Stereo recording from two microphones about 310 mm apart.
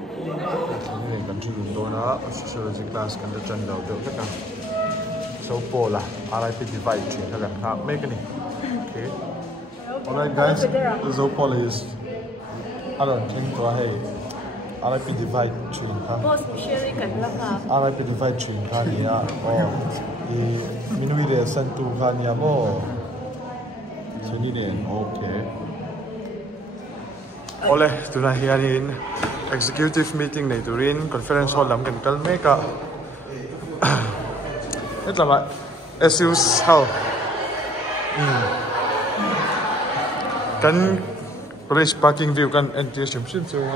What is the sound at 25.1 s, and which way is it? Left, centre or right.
Speech, centre.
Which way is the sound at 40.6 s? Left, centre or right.
Centre.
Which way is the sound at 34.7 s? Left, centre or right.
Centre.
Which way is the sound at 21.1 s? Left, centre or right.
Right.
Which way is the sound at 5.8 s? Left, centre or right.
Centre.